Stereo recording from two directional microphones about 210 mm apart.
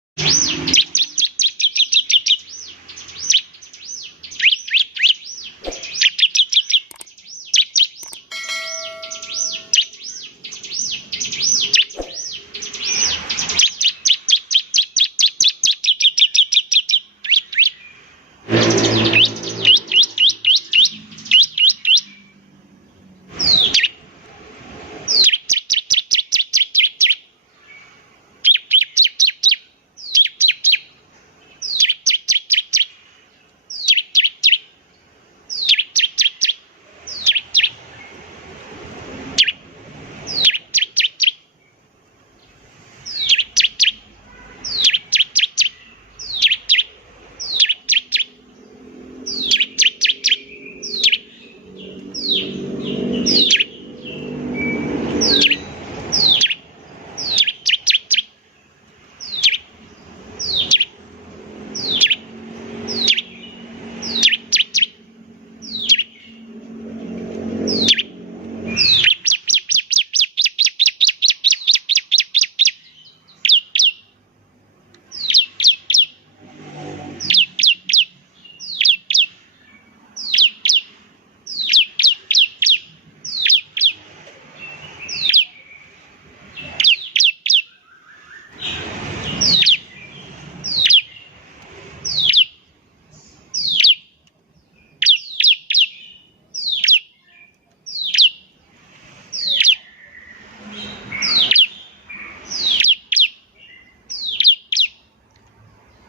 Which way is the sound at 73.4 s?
25° right (ahead or behind).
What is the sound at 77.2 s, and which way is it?
Bird, 25° right (ahead or behind).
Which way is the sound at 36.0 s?
10° right (ahead or behind).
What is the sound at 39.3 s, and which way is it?
Bird, centre (ahead or behind).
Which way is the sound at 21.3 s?
10° right (ahead or behind).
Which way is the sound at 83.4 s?
10° right (ahead or behind).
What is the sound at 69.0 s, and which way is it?
Chirp, 10° right (ahead or behind).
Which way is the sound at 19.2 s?
5° right (ahead or behind).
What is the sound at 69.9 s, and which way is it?
Chirp, 30° right (ahead or behind).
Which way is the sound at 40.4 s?
10° right (ahead or behind).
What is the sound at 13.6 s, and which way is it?
Chirp, 5° right (ahead or behind).